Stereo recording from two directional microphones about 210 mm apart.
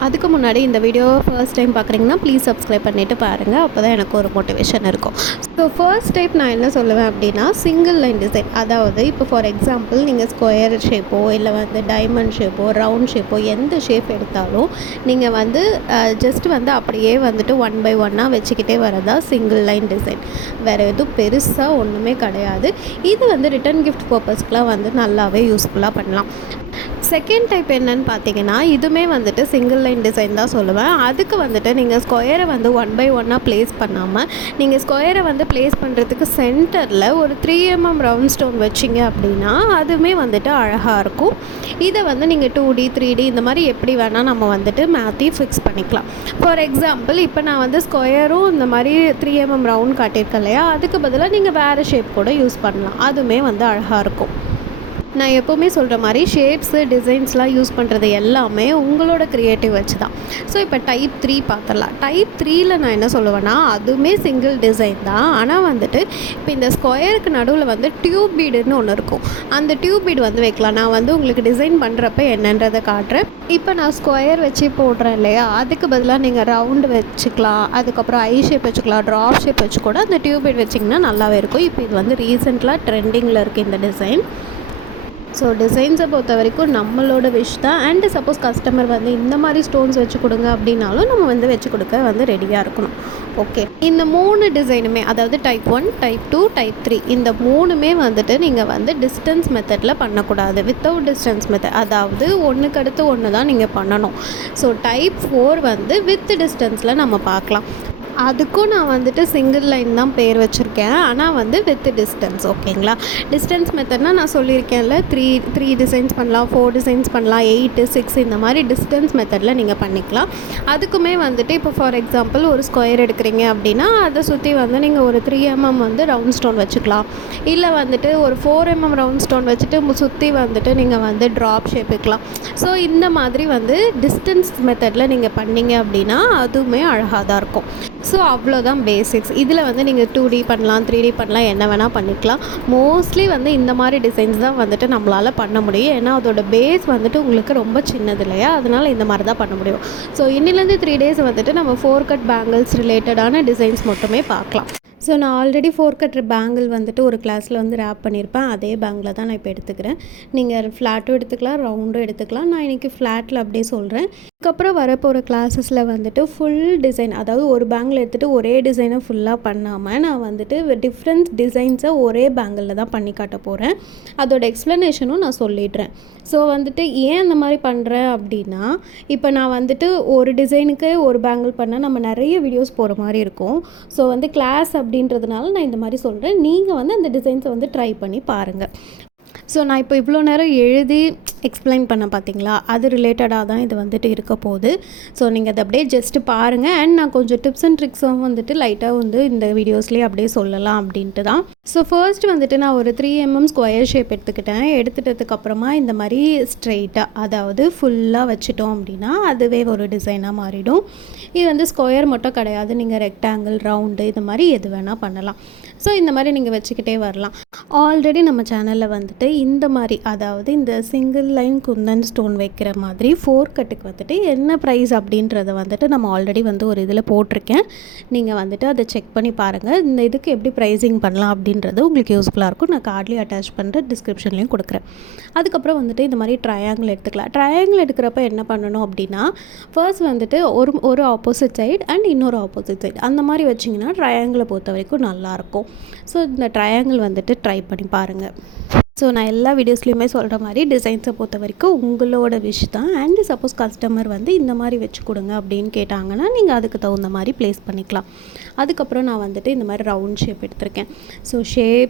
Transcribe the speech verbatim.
அதுக்கு முன்னாடி இந்த வீடியோ ஃபர்ஸ்ட் டைம் பார்க்குறீங்கன்னா ப்ளீஸ் சப்ஸ்கிரைப் பண்ணிவிட்டு பாருங்கள், அப்போ தான் எனக்கு ஒரு மோட்டிவேஷன் இருக்கும். ஸோ ஃபர்ஸ்ட் ஸ்டெப் நான் என்ன சொல்லுவேன் அப்படின்னா சிங்கிள் லைன் டிசைன். அதாவது இப்போ ஃபார் எக்ஸாம்பிள் நீங்கள் ஸ்கொயர் ஷேப்போ இல்லை வந்து டைமண்ட் ஷேப்போ ரவுண்ட் ஷேப்போ எந்த ஷேப் எடுத்தாலும் நீங்கள் வந்து ஜஸ்ட் வந்து அப்படியே வந்துட்டு ஒன் பை ஒன்னாக வச்சுக்கிட்டே வரதா சிங்கிள் லைன் டிசைன். வேறு எதுவும் பெருசாக ஒன்றுமே கிடையாது. இது வந்து ரிட்டன் கிஃப்ட் பர்பஸ்க்குலாம் வந்து நல்லாவே யூஸ்ஃபுல்லாக பண்ணலாம். செகண்ட் டைப் என்னன்னு பார்த்தீங்கன்னா இதுவுமே வந்துட்டு சிங்கிள் லைன் டிசைன் தான் சொல்லுவேன். அதுக்கு வந்துட்டு நீங்கள் ஸ்கொயரை வந்து ஒன் பை ஒன்னாக ப்ளேஸ் பண்ணாமல் நீங்கள் ஸ்கொயரை வந்து ப்ளேஸ் பண்ணுறதுக்கு சென்டரில் ஒரு த்ரீ எம்எம் ரவுண்ட் ஸ்டோன் வச்சிங்க அப்படின்னா அதுவுமே வந்துட்டு அழகாக இருக்கும். இதை வந்து நீங்கள் டூ டி த்ரீ டி இந்த மாதிரி எப்படி வேணால் நம்ம வந்துட்டு மாற்றி ஃபிக்ஸ் பண்ணிக்கலாம். ஃபார் எக்ஸாம்பிள் இப்போ நான் வந்து ஸ்கொயரும் இந்த மாதிரி த்ரீ எம்எம் ரவுண்ட் காட்டியிருக்கேன் இல்லையா, அதுக்கு பதிலாக நீங்கள் வேறு ஷேப் கூட யூஸ் பண்ணலாம், அதுவுமே வந்து அழகாக இருக்கும். நான் எப்போவுமே சொல்கிற மாதிரி ஷேப்ஸு டிசைன்ஸ்லாம் யூஸ் பண்ணுறது எல்லாமே உங்களோட க்ரியேட்டிவ் வச்சு தான். ஸோ இப்போ டைப் த்ரீ பார்த்துடலாம். டைப் த்ரீயில் நான் என்ன சொல்லுவேன்னா அதுவுமே சிங்கிள் டிசைன் தான். ஆனால் வந்துட்டு இப்போ இந்த ஸ்கொயருக்கு நடுவில் வந்து டியூப் பீடுன்னு ஒன்று இருக்கும். அந்த டியூப் பீடு வந்து வைக்கலாம். நான் வந்து உங்களுக்கு டிசைன் பண்ணுறப்ப என்னன்றதை காட்டுறேன். இப்போ நான் ஸ்கொயர் வச்சு போடுறேன் இல்லையா, அதுக்கு பதிலாக நீங்கள் ரவுண்டு வச்சுக்கலாம், அதுக்கப்புறம் ஐ ஷேப் வச்சுக்கலாம், ட்ராப் ஷேப் வச்சு கூட அந்த டியூப் பீட் வச்சிங்கன்னா நல்லாவே இருக்கும். இப்போ இது வந்து ரீசெண்டாக ட்ரெண்டிங்கில் இருக்குது இந்த டிசைன். ஸோ டிசைன்ஸை பொறுத்த வரைக்கும் நம்மளோட விஷ் தான். அண்டு சப்போஸ் கஸ்டமர் வந்து இந்த மாதிரி ஸ்டோன்ஸ் வச்சு கொடுங்க அப்படின்னாலும் நம்ம வந்து வச்சு கொடுக்க வந்து ரெடியாக இருக்கணும். ஓகே, இந்த மூணு டிசைனுமே அதாவது type one type two type three இந்த மூணுமே வந்துட்டு நீங்கள் வந்து டிஸ்டன்ஸ் மெத்தடில் பண்ணக்கூடாது. வித்தவுட் டிஸ்டன்ஸ் மெத்தட், அதாவது ஒன்றுக்கு அடுத்து ஒன்று தான் நீங்கள் பண்ணணும். ஸோ டைப் ஃபோர் வந்து வித் டிஸ்டன்ஸில் நம்ம பார்க்கலாம். அதுக்கும் நான் வந்துட்டு சிங்கிள் லைன் தான் பேர் வச்சுருக்கேன், ஆனால் வந்து வித் டிஸ்டன்ஸ். ஓகேங்களா, டிஸ்டன்ஸ் மெத்தட்னால் நான் சொல்லியிருக்கேன்ல த்ரீ த்ரீ டிசைன்ஸ் பண்ணலாம், ஃபோர் டிசைன்ஸ் பண்ணலாம், எயிட்டு சிக்ஸ் இந்த மாதிரி டிஸ்டன்ஸ் மெத்தடில் நீங்கள் பண்ணிக்கலாம். அதுக்குமே வந்துட்டு இப்போ ஃபார் எக்ஸாம்பிள் ஒரு ஸ்கொயர் எடுக்கிறீங்க அப்படின்னா அதை சுற்றி வந்து நீங்கள் ஒரு த்ரீ எம்எம் வந்து ரவுண்ட் ஸ்டோன் வச்சுக்கலாம். இல்லை வந்துட்டு ஒரு ஃபோர் எம்எம் ரவுண்ட் ஸ்டோன் வச்சுட்டு சுற்றி வந்துட்டு நீங்கள் வந்து ட்ராப் ஷேப் வைக்கலாம். ஸோ இந்த மாதிரி வந்து டிஸ்டன்ஸ் மெத்தடில் நீங்கள் பண்ணிங்க அப்படின்னா அதுவுமே அழகாக தான் இருக்கும். ஸோ அவ்வளோதான் பேசிக்ஸ். இதில் வந்து நீங்கள் டூ டி பண்ணலாம், த்ரீ டி பண்ணலாம், என்ன வேணால் பண்ணிக்கலாம். மோஸ்ட்லி வந்து இந்த மாதிரி டிசைன்ஸ் தான் வந்துட்டு நம்மளால் பண்ண முடியும். ஏன்னா அதோட பேஸ் வந்துட்டு உங்களுக்கு ரொம்ப சின்னது இல்லையா, அதனால் இந்த மாதிரி தான் பண்ண முடியும். ஸோ இன்னிலேருந்து த்ரீ டேஸ் வந்துட்டு நம்ம ஃபோர் கட் பேங்கிள்ஸ் ரிலேட்டடான டிசைன்ஸ் மட்டுமே பார்க்கலாம். ஸோ நான் ஆல்ரெடி ஃபோர் கட் பேங்கிள் வந்துட்டு ஒரு கிளாஸில் வந்து ரேப் பண்ணியிருப்பேன். அதே பேங்கில் தான் நான் இப்போ எடுத்துக்கிறேன். நீங்கள் ஃப்ளாட்டும் எடுத்துக்கலாம், ரவுண்டும் எடுத்துக்கலாம். நான் இன்றைக்கி ஃப்ளாட்டில் அப்படியே சொல்கிறேன். அதுக்கப்புறம் வரப்போகிற கிளாஸஸில் வந்துட்டு ஃபுல் டிசைன், அதாவது ஒரு பேங்கில் எடுத்துகிட்டு ஒரே டிசைனை ஃபுல்லாக பண்ணாமல் நான் வந்துட்டு டிஃப்ரெண்ட் டிசைன்ஸை ஒரே பேங்கிளில் தான் பண்ணி காட்ட போகிறேன். அதோட எக்ஸ்ப்ளனேஷனும் நான் சொல்லிடுறேன். ஸோ வந்துட்டு ஏன் அந்த மாதிரி பண்ணுறேன் அப்படின்னா இப்போ நான் வந்துட்டு ஒரு டிசைனுக்கு ஒரு பேங்கிள் பண்ணால் நம்ம நிறைய வீடியோஸ் போகிற மாதிரி இருக்கும். ஸோ வந்து கிளாஸ் அப்படின்றதுனால நான் இந்த மாதிரி சொல்கிறேன். நீங்கள் வந்து அந்த டிசைன்ஸை வந்து ட்ரை பண்ணி பாருங்கள். ஸோ நான் இப்போ இவ்வளோ நேரம் எழுதி எக்ஸ்பிளைன் பண்ண பார்த்தீங்களா, அது ரிலேட்டடாக தான் இது வந்துட்டு இருக்க போகுது. ஸோ நீங்கள் அதை அப்படியே ஜஸ்ட்டு பாருங்கள். அண்ட் நான் கொஞ்சம் டிப்ஸ் அண்ட் ட்ரிக்ஸும் வந்துட்டு லைட்டாக வந்து இந்த வீடியோஸ்லேயே அப்படியே சொல்லலாம் அப்படின்ட்டு தான். ஸோ ஃபர்ஸ்ட் வந்துட்டு நான் ஒரு த்ரீ எம்எம் ஸ்கொயர் ஷேப் எடுத்துக்கிட்டேன். எடுத்துட்டதுக்கப்புறமா இந்த மாதிரி ஸ்ட்ரெயிட்டாக அதாவது ஃபுல்லாக வச்சுட்டோம் அப்படின்னா அதுவே ஒரு டிசைனாக மாறிடும். இது வந்து ஸ்கொயர் மட்டும் கிடையாது, நீங்கள் ரெக்டாங்கிள் ரவுண்டு இது மாதிரி எது வேணால் பண்ணலாம். ஸோ இந்த மாதிரி நீங்கள் வச்சுக்கிட்டே வரலாம். ஆல்ரெடி நம்ம சேனலில் வந்துட்டு இந்த மாதிரி அதாவது இந்த சிங்கிள் லைன் குந்தன் ஸ்டோன் வைக்கிற மாதிரி ஃபோர் கட்டுக்கு வந்துட்டு என்ன ப்ரைஸ் அப்படின்றத வந்துட்டு நம்ம ஆல்ரெடி வந்து ஒரு இதில் போட்டிருக்கேன். நீங்கள் வந்துட்டு அதை செக் பண்ணி பாருங்கள். இந்த இதுக்கு எப்படி ப்ரைஸிங் பண்ணலாம் அப்படின்றது உங்களுக்கு யூஸ்ஃபுல்லாக இருக்கும். நான் கார்ட்லேயும் அட்டாச் பண்ணுறேன், டிஸ்கிரிப்ஷன்லேயும் கொடுக்குறேன். அதுக்கப்புறம் வந்துட்டு இந்த மாதிரி ட்ரையாங்கிள் எடுத்துக்கலாம். ட்ரையாங்கிள் எடுக்கிறப்ப என்ன பண்ணணும் அப்படின்னா ஃபர்ஸ்ட் வந்துட்டு ஒரு ஒரு ஆப்போசிட் சைடு அண்ட் இன்னொரு ஆப்போசிட் சைடு அந்த மாதிரி வச்சிங்கன்னா ட்ரையாங்கிளை பொறுத்த வரைக்கும் நல்லாயிருக்கும். ஸோ இந்த ட்ரையாங்கிள் வந்துட்டு ட்ரை பண்ணி பாருங்கள். ஸோ நான் எல்லா வீடியோஸ்லையுமே சொல்கிற மாதிரி டிசைன்ஸை பொறுத்த வரைக்கும் உங்களோட விஷ் தான். அண்டு சப்போஸ் கஸ்டமர் வந்து இந்த மாதிரி வச்சு கொடுங்க அப்படின்னு கேட்டாங்கன்னா நீங்கள் அதுக்கு தகுந்த மாதிரி ப்ளேஸ் பண்ணிக்கலாம். அதுக்கப்புறம் நான் வந்துட்டு இந்த மாதிரி ரவுண்ட் ஷேப் எடுத்திருக்கேன். So shape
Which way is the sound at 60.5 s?
45° right (ahead or behind).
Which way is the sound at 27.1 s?
50° right (ahead or behind).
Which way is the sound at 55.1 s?
45° right (ahead or behind).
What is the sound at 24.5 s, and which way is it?
Speech, 35° right (ahead or behind).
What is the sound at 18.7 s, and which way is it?
Speech, 45° right (ahead or behind).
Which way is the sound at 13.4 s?
35° right (ahead or behind).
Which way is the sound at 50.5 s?
40° right (ahead or behind).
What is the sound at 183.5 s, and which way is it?
A woman's voice, 25° right (ahead or behind).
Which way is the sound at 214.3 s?
40° right (ahead or behind).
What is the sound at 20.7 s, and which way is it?
A woman's voice, 35° right (ahead or behind).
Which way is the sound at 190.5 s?
45° right (ahead or behind).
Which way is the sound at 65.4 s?
50° right (ahead or behind).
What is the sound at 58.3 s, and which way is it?
A woman's voice, 50° right (ahead or behind).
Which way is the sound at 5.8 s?
35° right (ahead or behind).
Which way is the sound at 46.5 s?
45° right (ahead or behind).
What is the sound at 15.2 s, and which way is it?
A woman's voice, 40° right (ahead or behind).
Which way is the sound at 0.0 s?
45° right (ahead or behind).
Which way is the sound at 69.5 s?
45° right (ahead or behind).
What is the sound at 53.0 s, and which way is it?
A woman's voice, 40° right (ahead or behind).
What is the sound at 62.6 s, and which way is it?
A woman's voice, 50° right (ahead or behind).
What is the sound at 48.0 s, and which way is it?
A woman's voice, 50° right (ahead or behind).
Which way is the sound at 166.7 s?
30° right (ahead or behind).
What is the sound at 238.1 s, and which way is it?
A woman's voice, 40° right (ahead or behind).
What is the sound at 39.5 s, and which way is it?
A woman's voice, 50° right (ahead or behind).